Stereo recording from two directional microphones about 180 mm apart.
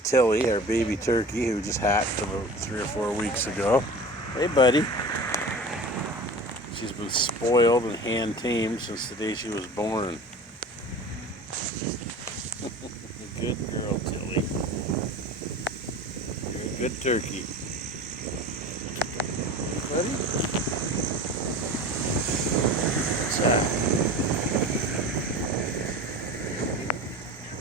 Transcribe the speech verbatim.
Tilly, our baby turkey, who just hatched about three or four weeks ago. Hey, buddy. She's been spoiled and hand-tamed since the day she was born. Good girl, Tilly. You're a good turkey. Buddy? What's that?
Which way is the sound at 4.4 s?
25° left (ahead or behind).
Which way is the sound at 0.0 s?
15° left (ahead or behind).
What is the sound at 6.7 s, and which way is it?
Speech, 25° left (ahead or behind).